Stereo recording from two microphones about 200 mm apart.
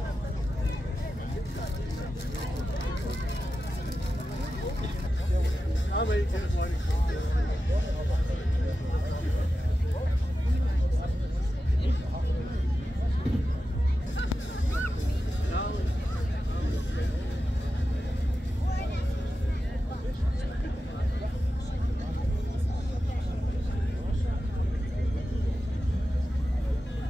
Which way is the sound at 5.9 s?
70° left (ahead or behind).